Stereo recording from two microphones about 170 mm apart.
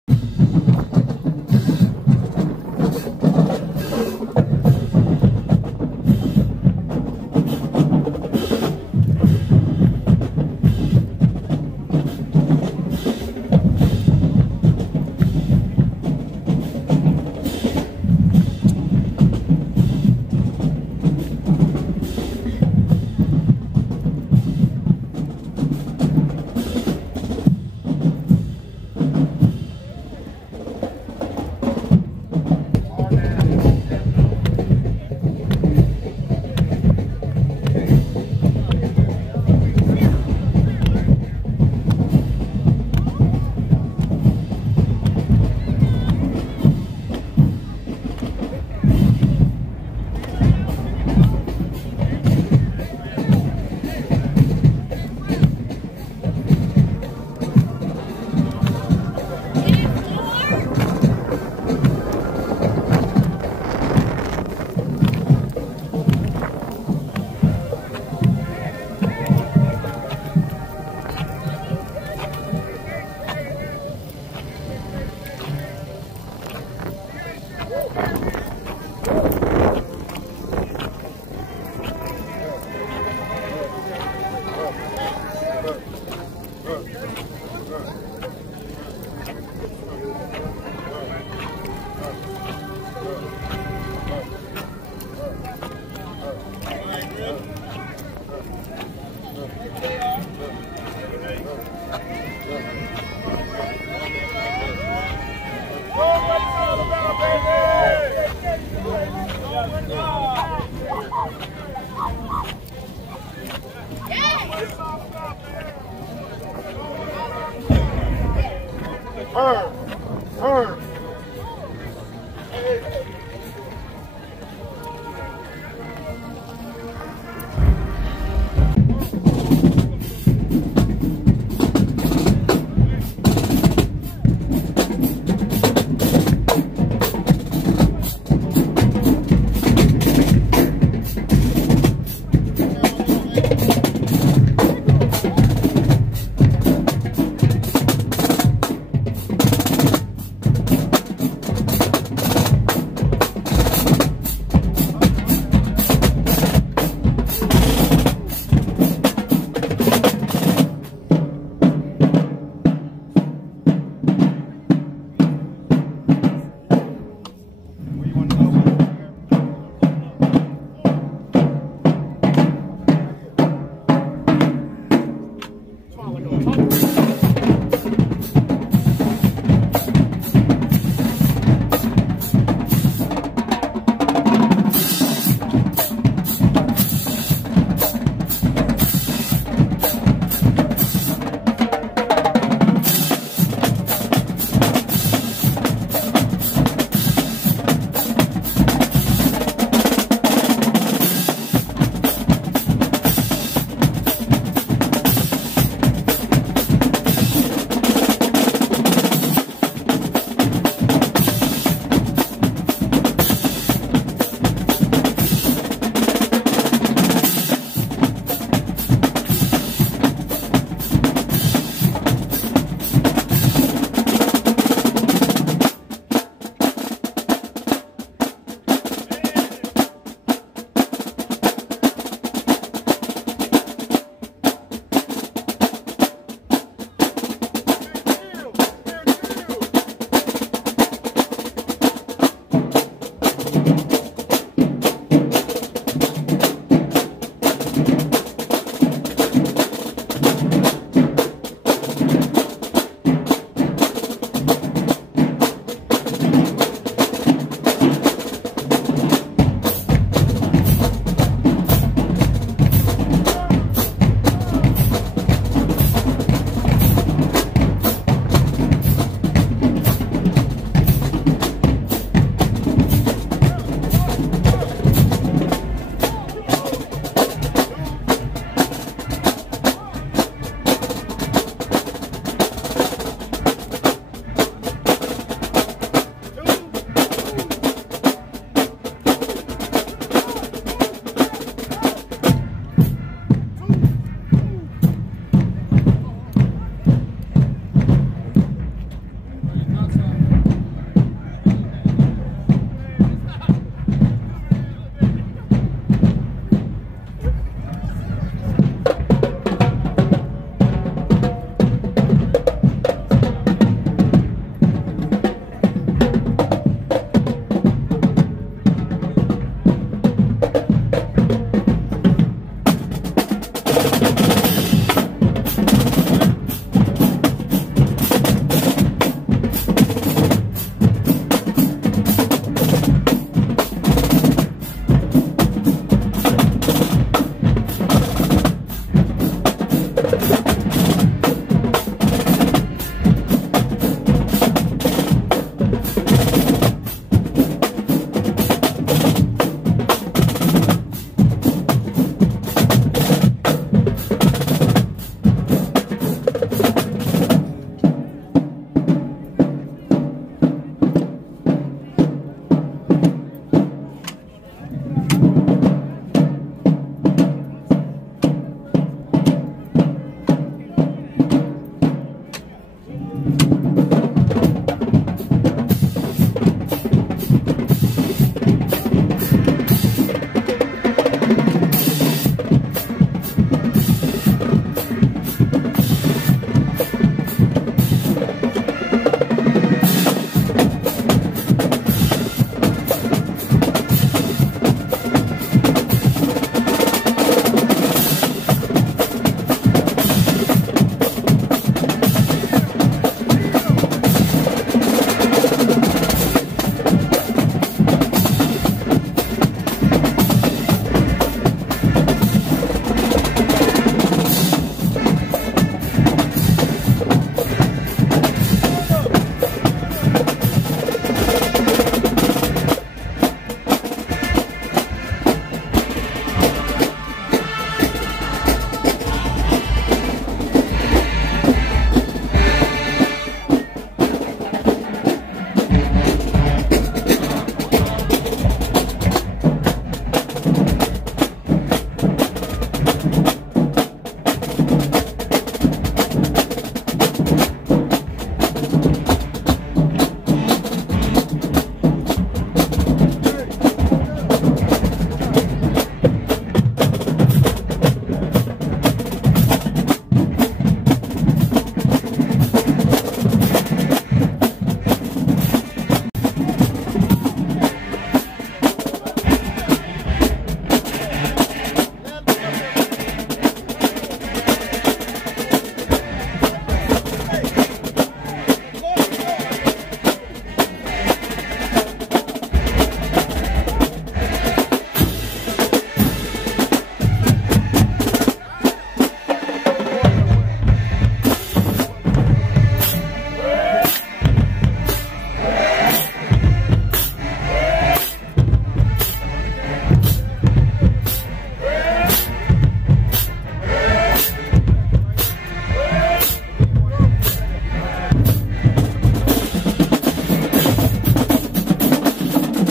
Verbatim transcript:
Turn, turn.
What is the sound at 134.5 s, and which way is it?
Music, 30° left (ahead or behind).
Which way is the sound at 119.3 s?
5° left (ahead or behind).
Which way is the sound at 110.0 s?
15° right (ahead or behind).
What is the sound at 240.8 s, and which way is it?
Percussion, 25° left (ahead or behind).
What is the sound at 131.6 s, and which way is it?
Music, 25° left (ahead or behind).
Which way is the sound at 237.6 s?
30° left (ahead or behind).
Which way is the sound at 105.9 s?
20° right (ahead or behind).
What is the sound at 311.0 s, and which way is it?
Music, 25° left (ahead or behind).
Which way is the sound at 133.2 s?
30° left (ahead or behind).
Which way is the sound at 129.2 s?
35° left (ahead or behind).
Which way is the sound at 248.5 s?
40° left (ahead or behind).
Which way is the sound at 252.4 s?
25° left (ahead or behind).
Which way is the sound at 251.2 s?
25° left (ahead or behind).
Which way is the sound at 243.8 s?
40° left (ahead or behind).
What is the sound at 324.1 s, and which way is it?
Percussion, centre (ahead or behind).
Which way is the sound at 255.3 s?
20° left (ahead or behind).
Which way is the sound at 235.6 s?
25° left (ahead or behind).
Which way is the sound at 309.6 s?
10° left (ahead or behind).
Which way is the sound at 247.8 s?
60° left (ahead or behind).